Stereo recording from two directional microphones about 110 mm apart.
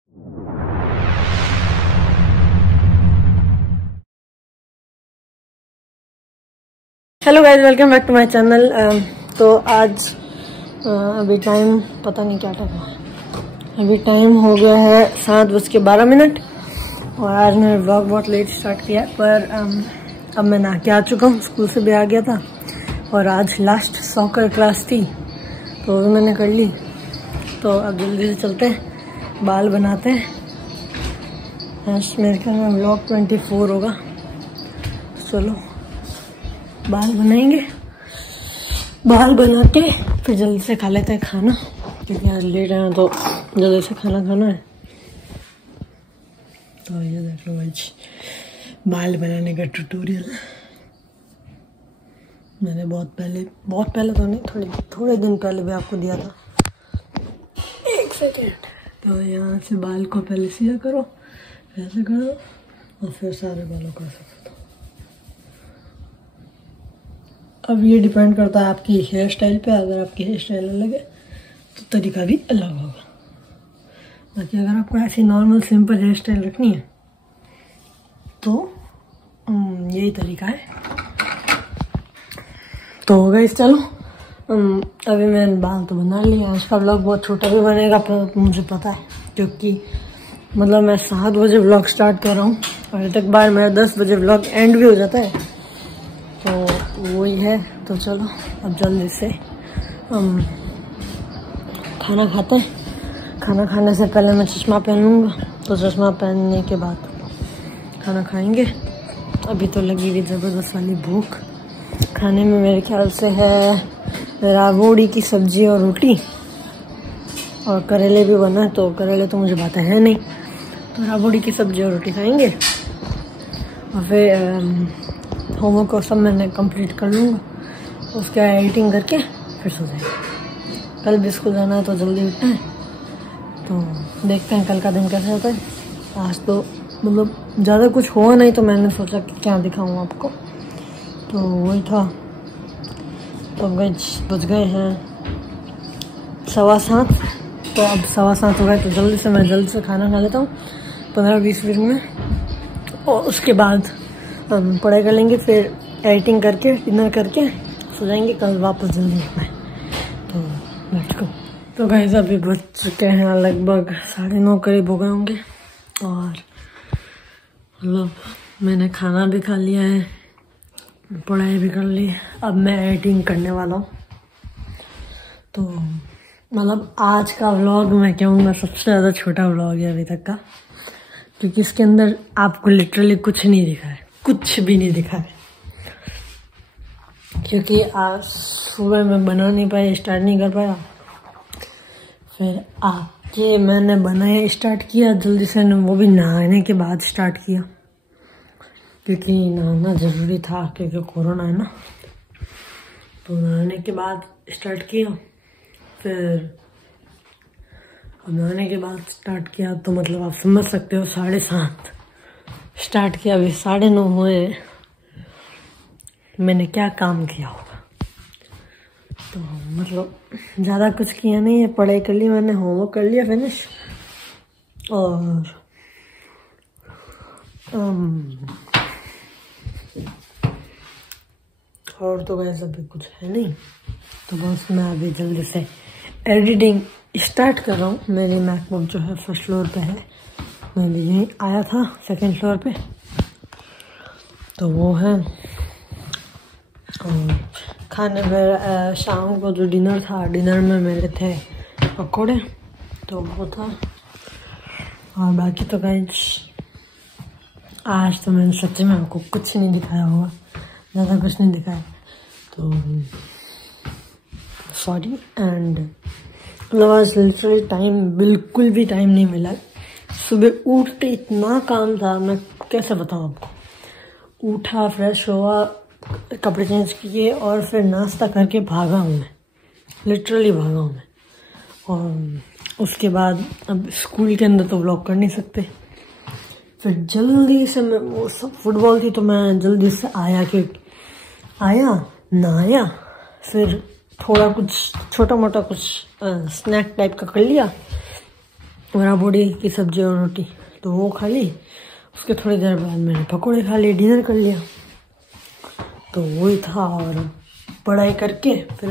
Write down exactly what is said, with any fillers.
Hello guys, welcome back to my channel. तो आज uh, अभी टाइम पता नहीं क्या टाइम है, अभी टाइम हो गया है सात बज के बारह मिनट और आज मैंने व्लॉग बहुत लेट स्टार्ट किया, पर um, अब मैं नहा के आ चुका हूँ, स्कूल से भी आ गया था और आज लास्ट सॉकर क्लास थी तो वो मैंने कर ली। तो अब जल्दी से चलते हैं, बाल बनाते हैं। आज मेरे ख्याल में व्लॉग ट्वेंटी फोर होगा, चलो बाल बनाएंगे, बाल बना के फिर जल्दी से खा लेते हैं खाना, क्योंकि आज लेट है तो जल्दी से खाना खाना है। तो ये देख लो आज बाल बनाने का ट्यूटोरियल मैंने बहुत पहले बहुत पहले तो नहीं थोड़े थोड़े दिन पहले भी आपको दिया था। एक सेकेंड। तो यहाँ से बाल को पहले सीधा करो, ऐसे करो और फिर सारे बालों का ऐसे। अब ये डिपेंड करता है आपकी हेयर स्टाइल पे, अगर आपकी हेयर स्टाइल अलग है तो तरीका भी अलग होगा। बाकी अगर आपको ऐसी नॉर्मल सिंपल हेयर स्टाइल रखनी है तो यही तरीका है। तो गाइस चलो, अभी मैंने बाल तो बना लिए। आज का व्लॉग बहुत छोटा भी बनेगा पर मुझे पता है, क्योंकि मतलब मैं सात बजे व्लॉग स्टार्ट कर रहा हूँ और अभी तक बार मेरा दस बजे व्लॉग एंड भी हो जाता है, तो वही है। तो चलो अब जल्दी से हम खाना खाते हैं। खाना खाने से पहले मैं चश्मा पहन लूँगा, तो चश्मा पहनने के बाद खाना खाएंगे। अभी तो लगी हुई ज़बरदस्त वाली भूख। खाने में मेरे ख्याल से है रावोड़ी की सब्जी और रोटी, और करेले भी बना है, तो करेले तो मुझे बात है नहीं, तो रावोड़ी की सब्जी और रोटी खाएंगे और फिर होमवर्क को सब मैंने कंप्लीट कर लूँगा, उसके एडिटिंग करके फिर सो जाएंगे। कल भी स्कूल जाना है तो जल्दी उठना है, तो देखते हैं कल का दिन कैसे होता है। आज तो मतलब ज़्यादा कुछ हुआ नहीं, तो मैंने सोचा कि क्या दिखाऊँ आपको, तो वही था। तो गाइस बज गए हैं सवा सात, तो अब सवा सात हो गए, तो जल्दी से मैं जल्दी से खाना खा लेता हूँ पंद्रह बीस मिनट में, और उसके बाद हम पढ़ाई कर लेंगे, फिर एडिटिंग करके डिनर करके सो जाएंगे। कल वापस जल्दी उठना है, तो लेट्स गो। तो गाइस अभी बज चुके हैं लगभग साढ़े नौ करीब हो गए होंगे, और मतलब मैंने खाना भी खा लिया है, पढ़ाई भी कर ली, अब मैं एडिटिंग करने वाला हूँ। तो मतलब आज का व्लॉग मैं कहूँगा सबसे ज़्यादा छोटा व्लॉग है अभी तक का, क्योंकि इसके अंदर आपको लिटरली कुछ नहीं दिखा है, कुछ भी नहीं दिखा है। क्योंकि आज सुबह मैं बना नहीं पाया, स्टार्ट नहीं कर पाया, फिर आके मैंने बनाया स्टार्ट किया जल्दी से, वो भी नहाने के बाद स्टार्ट किया, क्योंकि नहाना ज़रूरी था क्योंकि कोरोना है ना। तो नहाने के बाद स्टार्ट किया, फिर नहाने के बाद स्टार्ट किया तो मतलब आप समझ सकते हो साढ़े सात स्टार्ट किया, अभी साढ़े नौ हुए, मैंने क्या काम किया होगा। तो मतलब ज़्यादा कुछ किया नहीं है, पढ़ाई कर ली मैंने, होमवर्क कर लिया फिनिश, और um, और तो वैसा भी कुछ है नहीं। तो बस मैं अभी जल्दी से एडिटिंग स्टार्ट कर रहा हूँ। मेरी मैकबुक जो है फर्स्ट फ्लोर पे है, मैं भी यहीं आया था सेकंड फ्लोर पे, तो वो है। और खाने में शाम को जो डिनर था, डिनर में मेरे थे पकौड़े, तो वो था। और बाकी तो गाइस आज तो मैंने सच्ची में आपको कुछ नहीं दिखाया होगा, ज़्यादा कुछ नहीं दिखाया, तो सॉरी। एंड मतलब आज लिटरली टाइम बिल्कुल भी टाइम नहीं मिला। सुबह उठते इतना काम था, मैं कैसे बताऊँ आपको। उठा, फ्रेश हुआ, कपड़े चेंज किए और फिर नाश्ता करके भागा हूँ मैं, लिटरली भागा हूँ मैं। और उसके बाद अब स्कूल के अंदर तो व्लॉग कर नहीं सकते, फिर जल्दी से मैं, वो सब फुटबॉल थी तो मैं जल्दी से आया, कि आया नहाया, फिर थोड़ा कुछ छोटा मोटा कुछ स्नैक टाइप का कर लिया, मेरा बोड़ी की सब्जी और रोटी, तो वो खा ली। उसके थोड़ी देर बाद मैंने पकौड़े खा लिए, डिनर कर लिया, तो वही था। और पढ़ाई करके फिर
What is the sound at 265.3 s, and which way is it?
Speech, 35° right (ahead or behind).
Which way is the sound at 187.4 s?
35° right (ahead or behind).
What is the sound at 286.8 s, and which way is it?
Speech, 40° right (ahead or behind).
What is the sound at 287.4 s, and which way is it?
Speech, 30° right (ahead or behind).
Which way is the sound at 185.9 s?
20° right (ahead or behind).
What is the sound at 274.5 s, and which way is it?
Speech, 15° right (ahead or behind).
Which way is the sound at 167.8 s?
Centre (ahead or behind).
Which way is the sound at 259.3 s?
30° right (ahead or behind).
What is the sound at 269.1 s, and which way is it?
Speech, centre (ahead or behind).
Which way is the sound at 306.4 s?
15° right (ahead or behind).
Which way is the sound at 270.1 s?
15° right (ahead or behind).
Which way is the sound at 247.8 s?
Centre (ahead or behind).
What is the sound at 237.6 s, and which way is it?
Speech, 40° right (ahead or behind).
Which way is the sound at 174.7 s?
35° right (ahead or behind).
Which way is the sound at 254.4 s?
20° right (ahead or behind).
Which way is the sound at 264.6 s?
10° right (ahead or behind).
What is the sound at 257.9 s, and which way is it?
Speech, 15° right (ahead or behind).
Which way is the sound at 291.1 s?
15° right (ahead or behind).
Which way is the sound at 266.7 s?
20° right (ahead or behind).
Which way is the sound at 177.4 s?
15° right (ahead or behind).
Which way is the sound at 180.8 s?
40° right (ahead or behind).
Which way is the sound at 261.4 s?
30° right (ahead or behind).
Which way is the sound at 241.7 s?
15° right (ahead or behind).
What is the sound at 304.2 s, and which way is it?
Speech, 35° right (ahead or behind).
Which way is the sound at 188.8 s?
25° right (ahead or behind).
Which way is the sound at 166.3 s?
Centre (ahead or behind).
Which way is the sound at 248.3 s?
15° right (ahead or behind).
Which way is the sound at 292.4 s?
30° right (ahead or behind).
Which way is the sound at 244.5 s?
10° right (ahead or behind).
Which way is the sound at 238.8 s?
15° right (ahead or behind).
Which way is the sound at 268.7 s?
10° right (ahead or behind).